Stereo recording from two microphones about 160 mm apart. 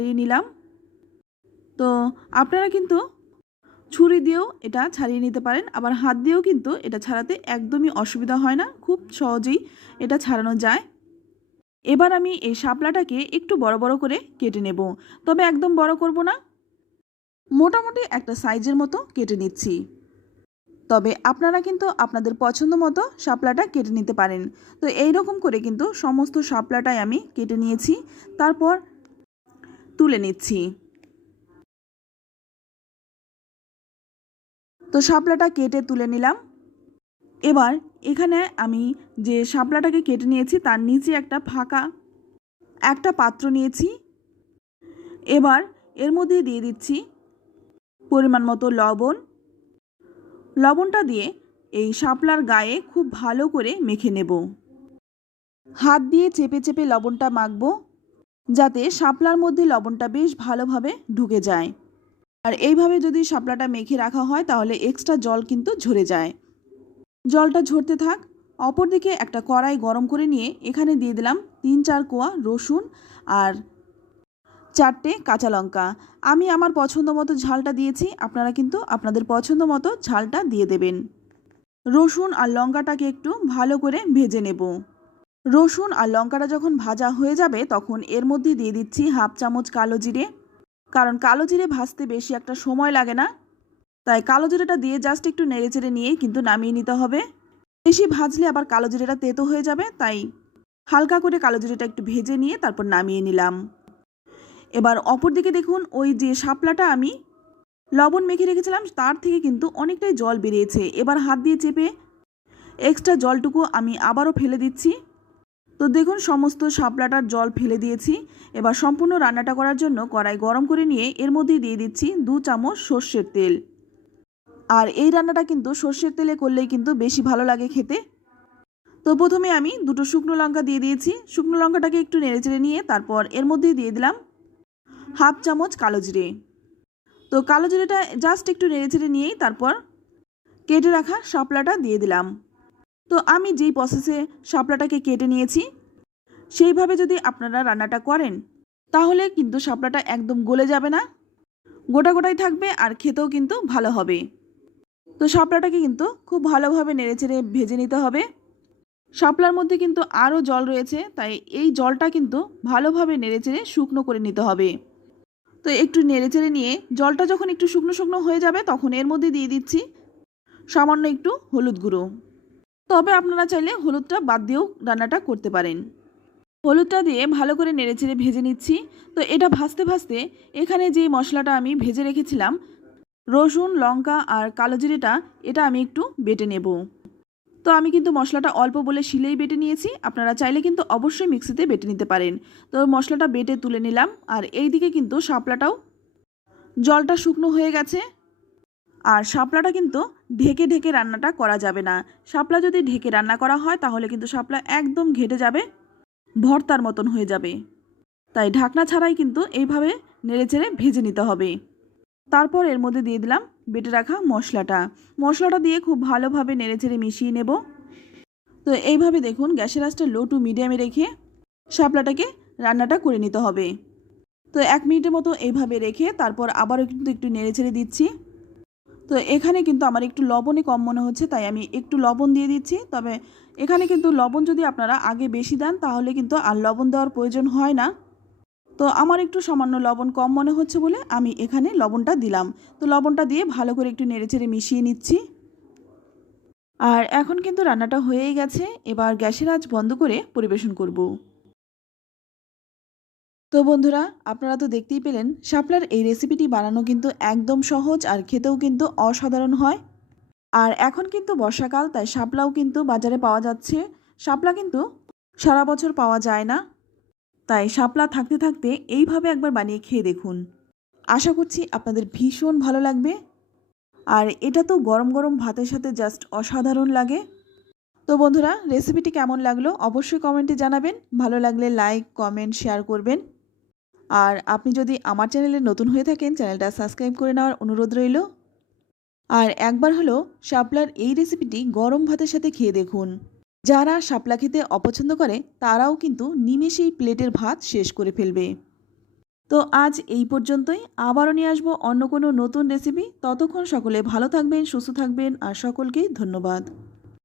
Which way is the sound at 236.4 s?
35° left (ahead or behind).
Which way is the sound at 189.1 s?
35° left (ahead or behind).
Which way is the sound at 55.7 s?
50° left (ahead or behind).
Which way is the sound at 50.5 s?
30° left (ahead or behind).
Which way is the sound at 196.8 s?
25° left (ahead or behind).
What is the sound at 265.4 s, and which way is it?
A woman's voice, 45° left (ahead or behind).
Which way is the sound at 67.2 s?
30° left (ahead or behind).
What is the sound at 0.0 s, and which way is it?
Speech, 30° left (ahead or behind).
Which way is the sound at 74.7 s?
45° left (ahead or behind).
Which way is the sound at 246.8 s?
40° left (ahead or behind).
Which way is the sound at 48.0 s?
25° left (ahead or behind).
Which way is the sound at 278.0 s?
50° left (ahead or behind).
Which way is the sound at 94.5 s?
35° left (ahead or behind).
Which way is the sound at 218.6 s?
35° left (ahead or behind).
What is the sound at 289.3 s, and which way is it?
Speech, 60° left (ahead or behind).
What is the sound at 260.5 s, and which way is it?
Speech, 40° left (ahead or behind).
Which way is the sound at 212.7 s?
35° left (ahead or behind).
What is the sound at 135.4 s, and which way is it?
A woman's voice, 30° left (ahead or behind).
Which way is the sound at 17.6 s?
35° left (ahead or behind).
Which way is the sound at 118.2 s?
35° left (ahead or behind).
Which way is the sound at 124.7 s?
45° left (ahead or behind).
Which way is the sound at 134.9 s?
35° left (ahead or behind).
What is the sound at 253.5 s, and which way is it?
Speech, 50° left (ahead or behind).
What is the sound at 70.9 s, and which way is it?
A woman's voice, 35° left (ahead or behind).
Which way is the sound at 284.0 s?
55° left (ahead or behind).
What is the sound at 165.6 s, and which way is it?
A woman's voice, 30° left (ahead or behind).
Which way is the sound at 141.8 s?
30° left (ahead or behind).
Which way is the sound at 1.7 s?
30° left (ahead or behind).